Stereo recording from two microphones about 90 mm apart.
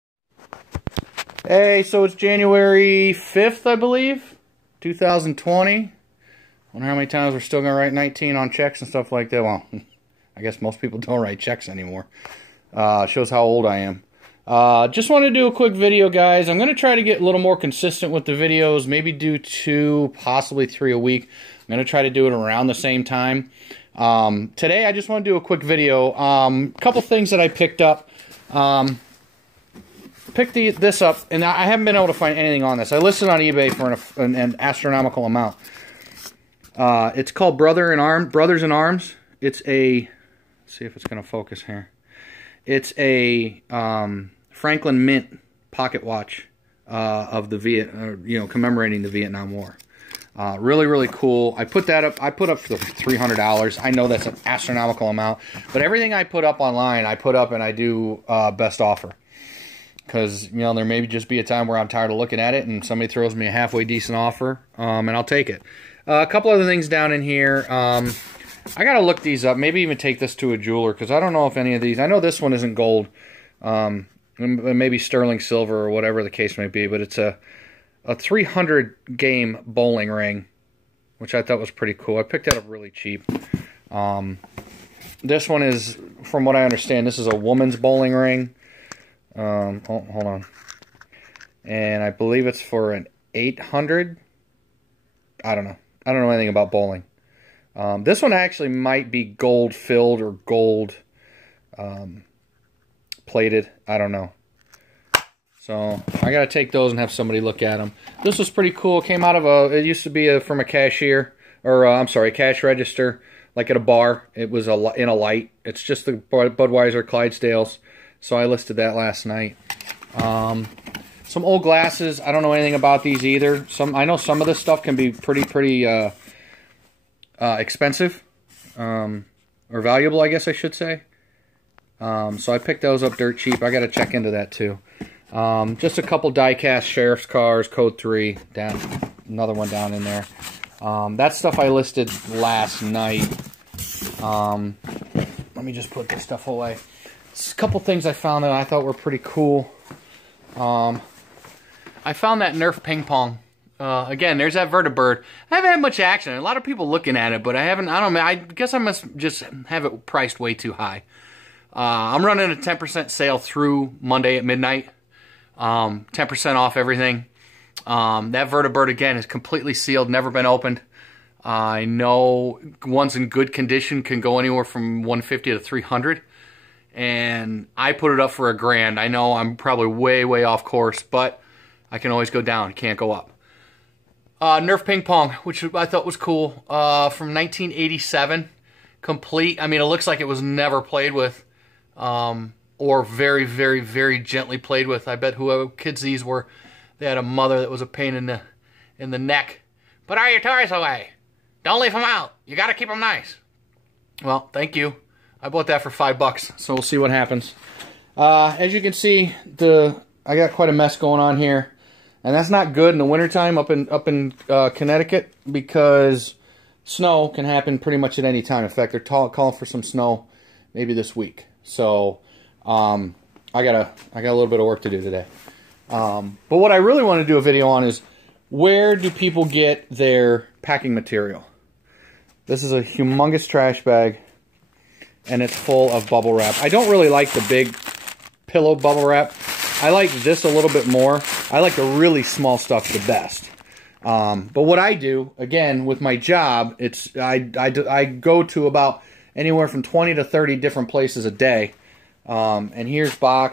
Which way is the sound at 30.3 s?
40° right (ahead or behind).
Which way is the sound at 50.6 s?
45° right (ahead or behind).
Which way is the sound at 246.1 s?
35° right (ahead or behind).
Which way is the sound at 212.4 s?
25° right (ahead or behind).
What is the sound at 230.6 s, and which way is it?
Speech, 25° right (ahead or behind).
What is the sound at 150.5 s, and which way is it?
Speech, 55° right (ahead or behind).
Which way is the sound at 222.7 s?
80° right.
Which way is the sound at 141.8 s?
10° right (ahead or behind).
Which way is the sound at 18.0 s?
75° right (ahead or behind).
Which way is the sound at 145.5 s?
30° right (ahead or behind).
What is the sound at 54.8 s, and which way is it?
Speech, 45° right (ahead or behind).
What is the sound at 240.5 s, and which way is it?
Speech, 30° right (ahead or behind).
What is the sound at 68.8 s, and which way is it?
Speech, 15° right (ahead or behind).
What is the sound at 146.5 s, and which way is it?
Speech, 20° right (ahead or behind).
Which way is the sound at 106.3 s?
70° right (ahead or behind).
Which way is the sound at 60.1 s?
55° right (ahead or behind).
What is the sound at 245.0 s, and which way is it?
Speech, 55° right (ahead or behind).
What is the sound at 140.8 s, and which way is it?
Speech, 30° right (ahead or behind).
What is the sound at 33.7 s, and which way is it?
Speech, 35° right (ahead or behind).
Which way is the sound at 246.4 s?
20° right (ahead or behind).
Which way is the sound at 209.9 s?
40° right (ahead or behind).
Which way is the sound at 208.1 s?
85° right.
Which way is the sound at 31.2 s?
55° right (ahead or behind).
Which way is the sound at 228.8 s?
90° right.